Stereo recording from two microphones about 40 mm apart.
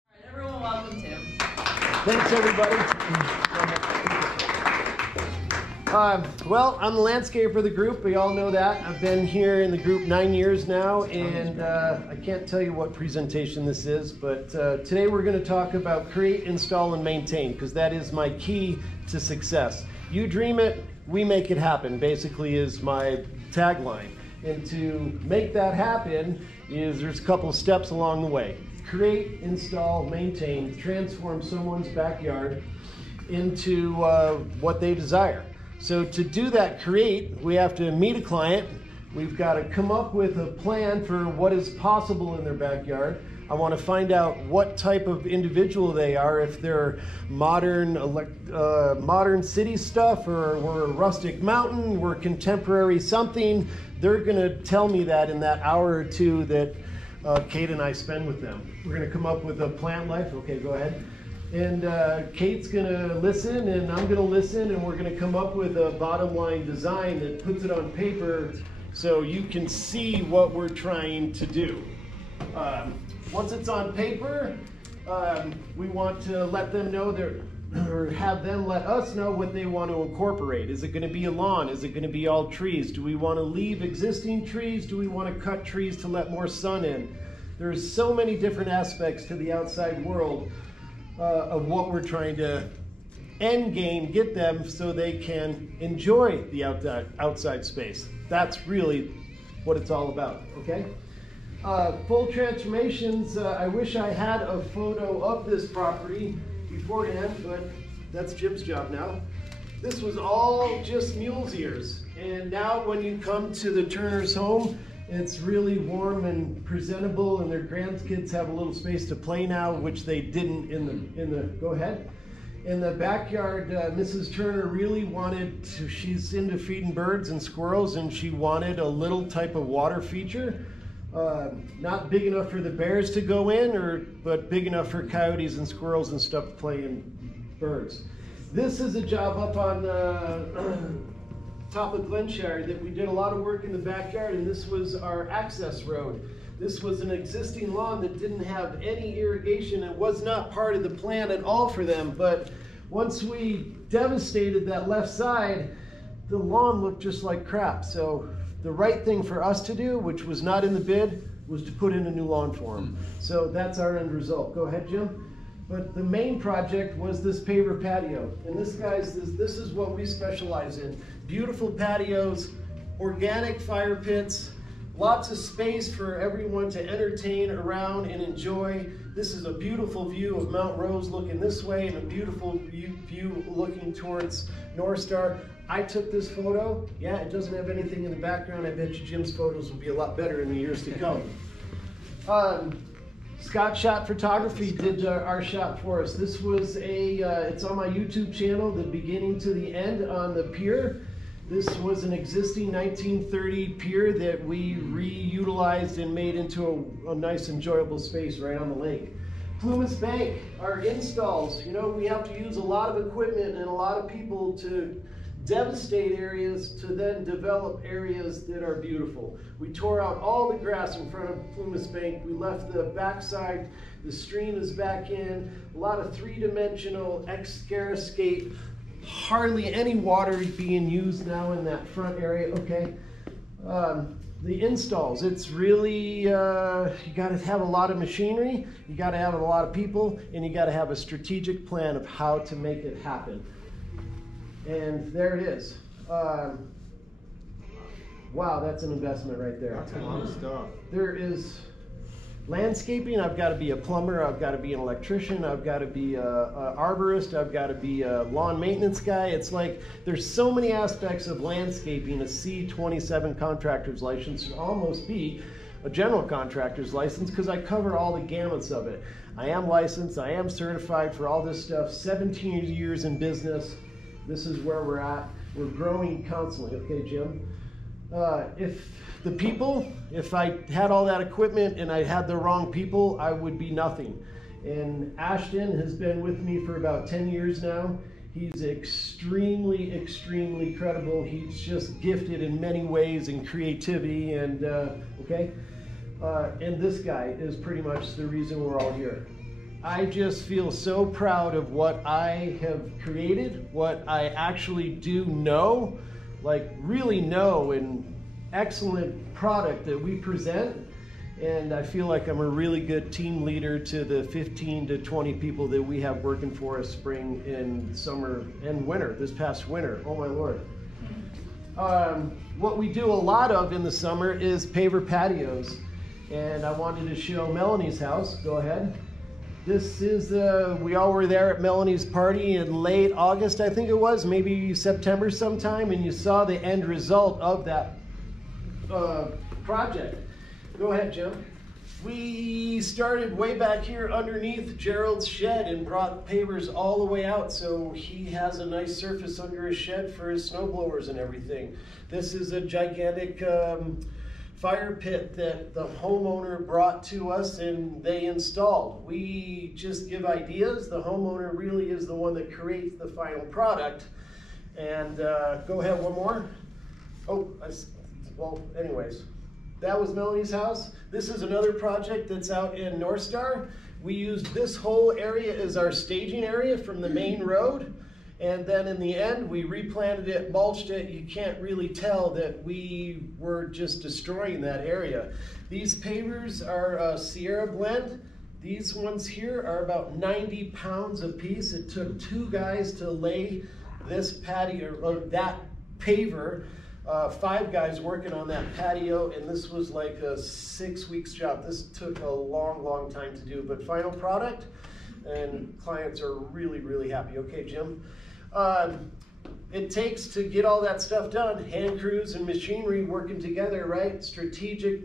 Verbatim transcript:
All right, everyone, welcome Tim. Thanks, everybody. Uh, well, I'm the landscaper of the group. We all know that. I've been here in the group nine years now, and uh, I can't tell you what presentation this is, but uh, today we're going to talk about create, install, and maintain, because that is my key to success. You dream it, we make it happen, basically is my tagline. And to make that happen is there's a couple of steps along the way. Create, install, maintain, transform someone's backyard into uh, what they desire. So to do that create, we have to meet a client. We've got to come up with a plan for what is possible in their backyard. I want to find out what type of individual they are, if they're modern, uh, modern city stuff, or we're a rustic mountain, we're contemporary something. They're going to tell me that in that hour or two that uh, Kate and I spend with them. We're going to come up with a plant life. Okay, go ahead. And uh, Kate's going to listen, and I'm going to listen, and we're going to come up with a bottom line design that puts it on paper so you can see what we're trying to do. Um, once it's on paper, um, we want to let them know, that, or have them let us know what they want to incorporate. Is it going to be a lawn? Is it going to be all trees? Do we want to leave existing trees? Do we want to cut trees to let more sun in? There's so many different aspects to the outside world Uh, of what we're trying to end game, get them so they can enjoy the outside, outside space. That's really what it's all about, okay? Uh, full transformations, uh, I wish I had a photo of this property beforehand, but that's Jim's job now. This was all just mule's ears, and now when you come to the Turner's home, it's really warm and presentable, and their grandkids have a little space to play now, which they didn't in the, in the go ahead. In the backyard, uh, Missus Turner really wanted to, she's into feeding birds and squirrels, and she wanted a little type of water feature. Uh, not big enough for the bears to go in, or but big enough for coyotes and squirrels and stuff to play in birds. This is a job up on uh, top of Glenshire that we did a lot of work in the backyard, and this was our access road. This was an existing lawn that didn't have any irrigation. It was not part of the plan at all for them, but once we devastated that left side, the lawn looked just like crap. So the right thing for us to do, which was not in the bid, was to put in a new lawn for them. So that's our end result. Go ahead, Jim. But the main project was this paver patio. And this, guys, this, this is what we specialize in. Beautiful patios, organic fire pits, lots of space for everyone to entertain around and enjoy. This is a beautiful view of Mount Rose looking this way, and a beautiful view, view looking towards North Star. I took this photo. Yeah, it doesn't have anything in the background. I bet you Jim's photos will be a lot better in the years to come. Um, Scott Shot Photography did uh, our shot for us. This was a, uh, it's on my YouTube channel, the beginning to the end on the pier. This was an existing nineteen thirty pier that we reutilized and made into a, a nice, enjoyable space right on the lake. Plumas Bank, our installs. You know, we have to use a lot of equipment and a lot of people to devastate areas to then develop areas that are beautiful. We tore out all the grass in front of Plumas Bank. We left the backside The stream is back in, a lot of three-dimensional Xscariscape, hardly any water being used now in that front area, okay. Um, the installs, it's really, uh, you gotta have a lot of machinery, you gotta have a lot of people, and you gotta have a strategic plan of how to make it happen. And there it is. Um, wow, that's an investment right there. That's a lot of stuff. There is landscaping. I've got to be a plumber, I've got to be an electrician, I've got to be a, a arborist, I've got to be a lawn maintenance guy. It's like there's so many aspects of landscaping. A C twenty-seven contractor's license should almost be a general contractor's license because I cover all the gamuts of it. I am licensed, I am certified for all this stuff, seventeen years in business. This is where we're at. We're growing constantly, okay, Jim? Uh, if the people, if I had all that equipment and I had the wrong people, I would be nothing. And Ashton has been with me for about ten years now. He's extremely, extremely credible. He's just gifted in many ways in creativity and, uh, okay? Uh, and this guy is pretty much the reason we're all here. I just feel so proud of what I have created, what I actually do know, like really know, and excellent product that we present. And I feel like I'm a really good team leader to the fifteen to twenty people that we have working for us spring and summer and winter, this past winter, oh my Lord. Um, what we do a lot of in the summer is paver patios. And I wanted to show Melanie's house, go ahead. This is, uh, we all were there at Melanie's party in late August, I think it was, maybe September sometime, and you saw the end result of that uh, project. Go ahead, Jim. We started way back here underneath Gerald's shed and brought pavers all the way out so he has a nice surface under his shed for his snow blowers and everything. This is a gigantic um, fire pit that the homeowner brought to us and they installed. We just give ideas. The homeowner really is the one that creates the final product. And uh, go ahead, one more. Oh, I, well, anyways. That was Melanie's house. This is another project that's out in North Star. We used this whole area as our staging area from the main road. And then in the end, we replanted it, mulched it. You can't really tell that we were just destroying that area. These pavers are a Sierra blend. These ones here are about ninety pounds a piece. It took two guys to lay this patio, or that paver. Uh, five guys working on that patio, and this was like a six weeks job. This took a long, long time to do, but final product, and clients are really, really happy. Okay, Jim. Um, it takes to get all that stuff done, hand crews and machinery working together, right? Strategic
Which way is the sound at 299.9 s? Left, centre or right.
Centre.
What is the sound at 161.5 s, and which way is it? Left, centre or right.
Speech, centre.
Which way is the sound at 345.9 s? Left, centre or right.
Centre.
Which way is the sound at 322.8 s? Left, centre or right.
Centre.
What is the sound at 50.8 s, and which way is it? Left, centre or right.
Speech, right.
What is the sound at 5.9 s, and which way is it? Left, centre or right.
Speech, centre.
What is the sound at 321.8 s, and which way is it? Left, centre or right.
A man's voice, centre.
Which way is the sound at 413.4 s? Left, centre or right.
Centre.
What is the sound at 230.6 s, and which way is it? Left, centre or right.
Speech, centre.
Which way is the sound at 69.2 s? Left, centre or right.
Right.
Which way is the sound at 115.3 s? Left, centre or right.
Centre.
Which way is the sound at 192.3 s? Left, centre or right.
Centre.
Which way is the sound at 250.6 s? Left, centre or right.
Right.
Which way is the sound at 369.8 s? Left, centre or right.
Centre.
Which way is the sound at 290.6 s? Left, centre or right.
Centre.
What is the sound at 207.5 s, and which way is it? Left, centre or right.
Speech, centre.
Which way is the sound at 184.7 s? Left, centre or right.
Centre.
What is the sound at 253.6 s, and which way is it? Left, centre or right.
Speech, centre.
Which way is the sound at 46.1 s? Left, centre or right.
Right.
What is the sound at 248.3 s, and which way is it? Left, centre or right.
A man's voice, centre.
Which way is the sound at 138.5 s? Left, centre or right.
Centre.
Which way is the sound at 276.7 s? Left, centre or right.
Centre.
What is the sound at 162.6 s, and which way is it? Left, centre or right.
Speech, centre.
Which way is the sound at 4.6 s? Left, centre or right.
Centre.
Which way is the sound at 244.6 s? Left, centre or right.
Centre.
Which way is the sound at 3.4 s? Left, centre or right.
Centre.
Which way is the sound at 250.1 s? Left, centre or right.
Centre.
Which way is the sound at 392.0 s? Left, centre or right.
Centre.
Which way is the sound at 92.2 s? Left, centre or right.
Right.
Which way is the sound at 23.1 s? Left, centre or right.
Right.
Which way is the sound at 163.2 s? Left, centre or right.
Centre.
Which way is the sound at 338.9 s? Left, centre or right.
Centre.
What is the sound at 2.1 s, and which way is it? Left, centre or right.
Speech, centre.